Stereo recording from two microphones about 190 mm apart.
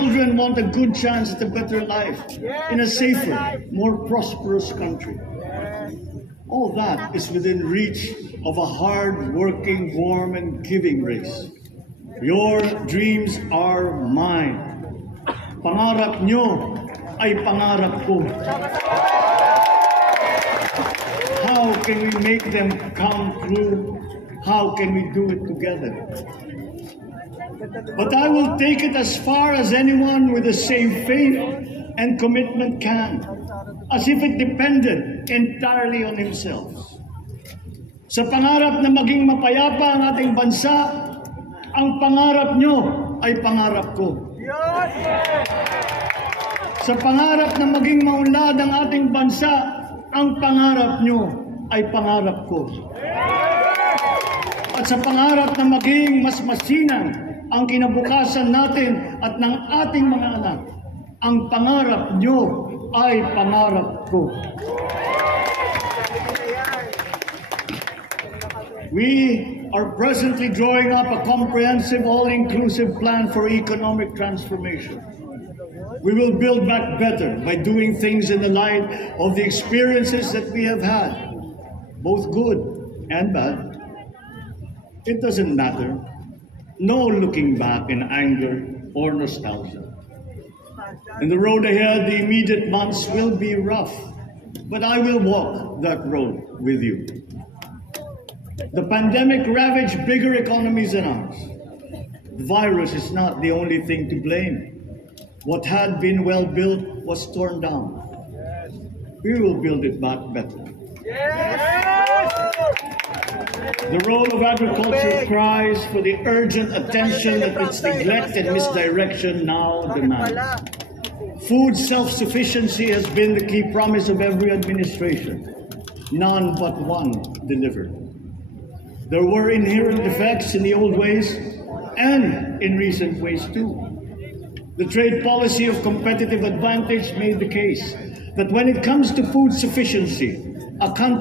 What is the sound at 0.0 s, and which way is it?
A man's voice, 45° left (ahead or behind).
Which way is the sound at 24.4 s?
45° left (ahead or behind).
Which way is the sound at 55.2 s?
45° left (ahead or behind).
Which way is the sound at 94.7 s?
50° left (ahead or behind).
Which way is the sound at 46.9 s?
45° left (ahead or behind).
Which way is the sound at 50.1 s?
45° left (ahead or behind).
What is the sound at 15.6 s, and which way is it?
A man's voice, 45° left (ahead or behind).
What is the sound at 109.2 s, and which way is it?
A man's voice, 45° left (ahead or behind).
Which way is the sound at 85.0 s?
45° left (ahead or behind).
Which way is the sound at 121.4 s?
45° left (ahead or behind).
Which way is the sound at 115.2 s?
50° left (ahead or behind).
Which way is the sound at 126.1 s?
50° left (ahead or behind).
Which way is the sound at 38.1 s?
45° left (ahead or behind).